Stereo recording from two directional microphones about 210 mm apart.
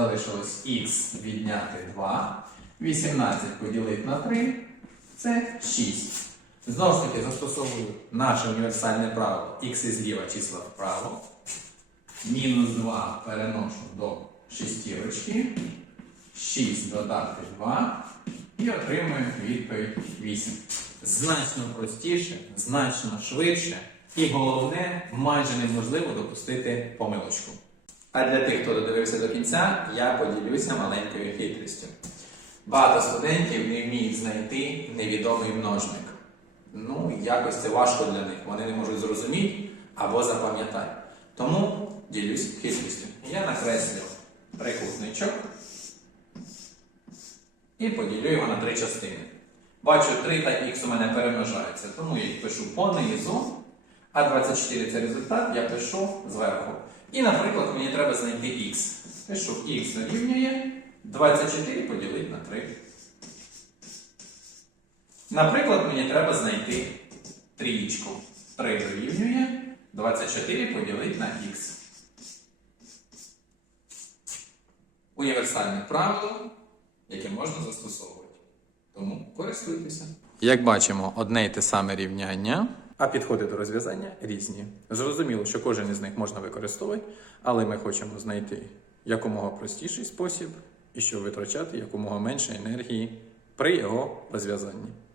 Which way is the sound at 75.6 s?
20° left (ahead or behind).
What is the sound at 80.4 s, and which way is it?
A man's voice, centre (ahead or behind).